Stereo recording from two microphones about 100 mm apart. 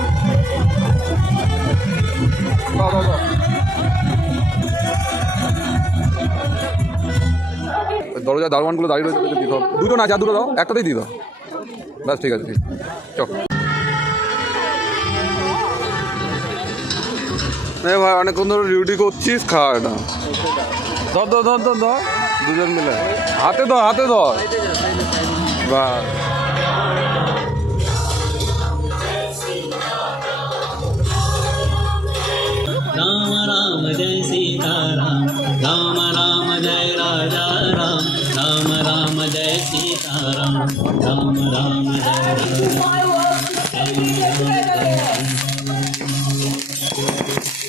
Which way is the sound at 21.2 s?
90° right.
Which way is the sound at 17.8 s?
30° left (ahead or behind).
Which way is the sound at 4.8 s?
40° left (ahead or behind).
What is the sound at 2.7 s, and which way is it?
Music, 10° left (ahead or behind).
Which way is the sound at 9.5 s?
30° left (ahead or behind).